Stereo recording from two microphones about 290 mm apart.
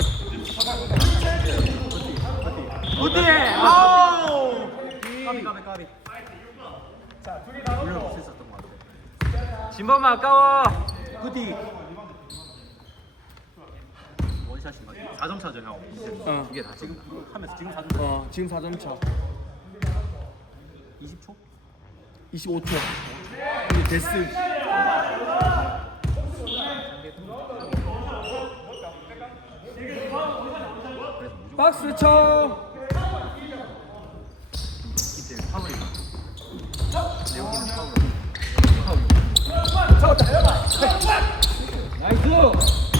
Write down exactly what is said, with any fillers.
굿디! 아우! 까비 까비 까비. 자, 둘이 나오고. 물론 못 썼던 것 같아. 진범아 아까워. 굿디. 원샷인가? 사 점 차죠 형. 어. 이게 다 지금 하면서 지금 사 점 차. 어, 지금 사 점 차. 이십 초? 이십오 초. 이게 데스. 박스 쳐. 이때 파울이. 내용은 파울. 파울. 잡았다. 나이스.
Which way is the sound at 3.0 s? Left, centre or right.
Centre.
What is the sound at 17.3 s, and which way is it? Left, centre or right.
Speech, centre.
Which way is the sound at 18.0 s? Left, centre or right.
Left.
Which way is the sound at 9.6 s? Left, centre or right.
Centre.